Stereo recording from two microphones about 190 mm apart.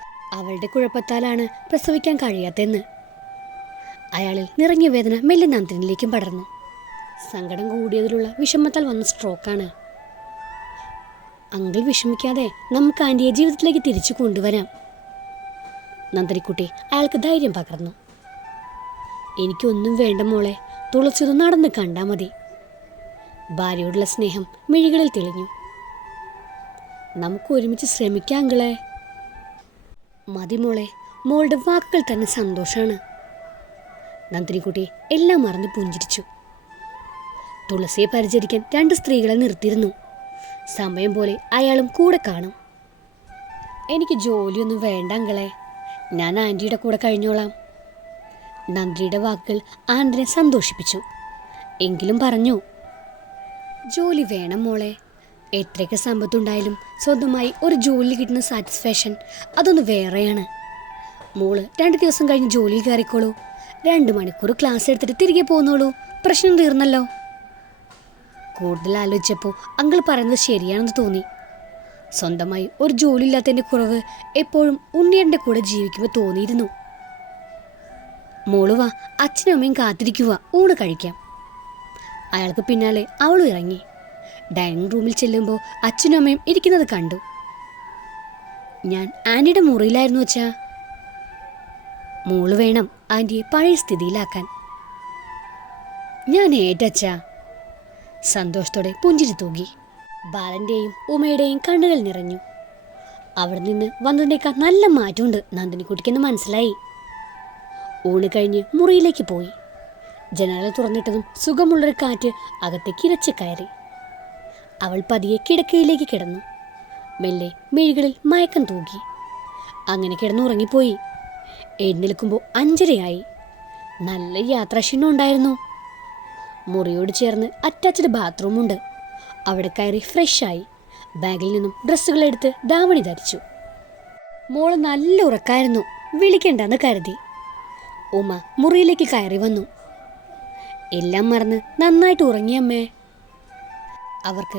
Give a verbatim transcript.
അവളുടെ കുഴപ്പത്താലാണ് പ്രസവിക്കാൻ കഴിയാത്തെന്ന്. അയാളിൽ നിറഞ്ഞ വേദന മെല്ലെ നന്ദിനിലേക്കും പടർന്നു. സങ്കടം കൂടിയതിലുള്ള വിഷമത്താൽ വന്ന സ്ട്രോക്കാണ്. അങ്കിൾ വിഷമിക്കാതെ നമുക്ക് ആൻറ്റിയെ ജീവിതത്തിലേക്ക് തിരിച്ചു കൊണ്ടുവരാം. നന്ദിനിക്കുട്ടി അയാൾക്ക് ധൈര്യം പകർന്നു. എനിക്കൊന്നും വേണ്ട മോളെ, തുളച്ചത് നടന്ന് കണ്ടാൽ മതി. ഭാര്യയോടുള്ള സ്നേഹം മിഴികളിൽ തെളിഞ്ഞു. നമുക്ക് ഒരുമിച്ച് ശ്രമിക്കാം അങ്കിളെ. മതി മോളെ, മോളുടെ വാക്കുകൾ തന്നെ സന്തോഷമാണ്. നന്ദിനിക്കുട്ടി എല്ലാം മറന്ന് പുഞ്ചിരിച്ചു. തുളസിയെ പരിചരിക്കാൻ രണ്ട് സ്ത്രീകളെ നിർത്തിയിരുന്നു. സമയം പോലെ അയാളും കൂടെ കാണും. എനിക്ക് ജോലിയൊന്നും വേണ്ട അങ്കിളെ, ഞാൻ ആൻറ്റിയുടെ കൂടെ കഴിഞ്ഞോളാം. നന്ദിനിയുടെ വാക്കുകൾ ആൻറ്റിനെ സന്തോഷിപ്പിച്ചു. എങ്കിലും പറഞ്ഞു, ജോലി വേണം മോളെ. എത്രയൊക്കെ സമ്പത്തുണ്ടായാലും സ്വന്തമായി ഒരു ജോലി കിട്ടുന്ന സാറ്റിസ്ഫാക്ഷൻ അതൊന്ന് വേറെയാണ്. മോള് രണ്ട് ദിവസം കഴിഞ്ഞ് ജോലിയിൽ കയറിക്കോളൂ. രണ്ട് മണിക്കൂർ ക്ലാസ് എടുത്തിട്ട് തിരികെ പോന്നോളൂ. പ്രശ്നം തീർന്നല്ലോ. കൂടുതൽ ആലോചിച്ചപ്പോൾ അങ്കിൾ പറയുന്നത് ശരിയാണെന്ന് തോന്നി. സ്വന്തമായി ഒരു ജോലി ഇല്ലാത്തതിൻ്റെ കുറവ് എപ്പോഴും ഉണ്ണിയേട്ടൻ്റെ കൂടെ ജീവിക്കുമ്പോൾ തോന്നിയിരുന്നു. മോള് വാ, അച്ഛനും അമ്മയും കാത്തിരിക്കുക, ഊണ് കഴിക്കാം. അയാൾക്ക് പിന്നാലെ അവളും ഇറങ്ങി. ഡൈനിങ് റൂമിൽ ചെല്ലുമ്പോൾ അച്ഛനും അമ്മയും ഇരിക്കുന്നത് കണ്ടു. ഞാൻ ആൻറ്റിയുടെ മുറിയിലായിരുന്നു അച്ഛാ. മോള് വേണം ആൻറ്റിയെ പഴയ സ്ഥിതിയിലാക്കാൻ. ഞാൻ ഏറ്റച്ചാ. സന്തോഷത്തോടെ പുഞ്ചിരി തൂകി. ബാലൻ്റെയും ഉമയുടെയും കണ്ണുകൾ നിറഞ്ഞു. അവിടെ നിന്ന് വന്നതിനേക്കാൾ നല്ല മാറ്റമുണ്ട് നന്ദിനിക്കുട്ടിക്കെന്ന് മനസ്സിലായി. ഊണ് കഴിഞ്ഞ് മുറിയിലേക്ക് പോയി. ജനാല തുറന്നിട്ടതും സുഖമുള്ളൊരു കാറ്റ് അകത്തേക്ക് ഇരച്ച് കയറി. അവൾ പതിയെ കിടക്കയിലേക്ക് കിടന്നു. മെല്ലെ മിഴികളിൽ മയക്കം തൂകി. അങ്ങനെ കിടന്നുറങ്ങിപ്പോയി. എഴുന്നേൽക്കുമ്പോൾ അഞ്ചരയായി. നല്ല യാത്രാക്ഷീണം ഉണ്ടായിരുന്നു. മുറിയോട് ചേർന്ന് അറ്റാച്ച്ഡ് ബാത്റൂമുണ്ട്. അവിടെ കയറി ഫ്രഷായി ബാഗിൽ നിന്നും ഡ്രസ്സുകളെടുത്ത് ദാവണി ധരിച്ചു. മോള് നല്ല ഉറക്കായിരുന്നു, വിളിക്കണ്ടെന്ന് കരുതി. ഉമ മുറിയിലേക്ക് കയറി വന്നു. എല്ലാം മറന്ന് നന്നായിട്ട് ഉറങ്ങിയമ്മേ. അവർക്ക്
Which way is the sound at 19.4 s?
30° right (ahead or behind).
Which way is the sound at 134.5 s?
30° right (ahead or behind).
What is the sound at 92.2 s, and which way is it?
A woman's voice, 40° right (ahead or behind).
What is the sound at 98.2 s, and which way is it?
A woman's voice, 45° right (ahead or behind).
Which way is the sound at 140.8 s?
35° right (ahead or behind).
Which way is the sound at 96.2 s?
45° right (ahead or behind).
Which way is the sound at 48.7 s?
30° right (ahead or behind).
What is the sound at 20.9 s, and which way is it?
Speech, 30° right (ahead or behind).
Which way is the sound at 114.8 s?
30° right (ahead or behind).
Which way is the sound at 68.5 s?
40° right (ahead or behind).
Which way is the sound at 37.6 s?
35° right (ahead or behind).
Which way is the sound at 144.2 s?
40° right (ahead or behind).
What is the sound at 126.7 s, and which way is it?
A woman's voice, 25° right (ahead or behind).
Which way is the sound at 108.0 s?
30° right (ahead or behind).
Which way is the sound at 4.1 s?
40° right (ahead or behind).